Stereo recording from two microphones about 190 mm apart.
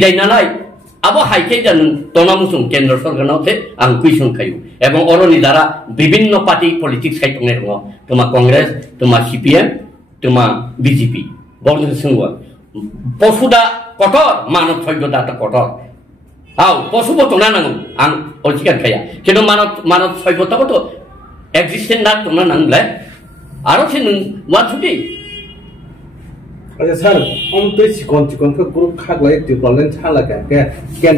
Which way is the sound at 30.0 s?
45° left (ahead or behind).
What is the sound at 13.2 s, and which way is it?
A man's voice, centre (ahead or behind).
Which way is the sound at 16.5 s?
Centre (ahead or behind).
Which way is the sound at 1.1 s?
Centre (ahead or behind).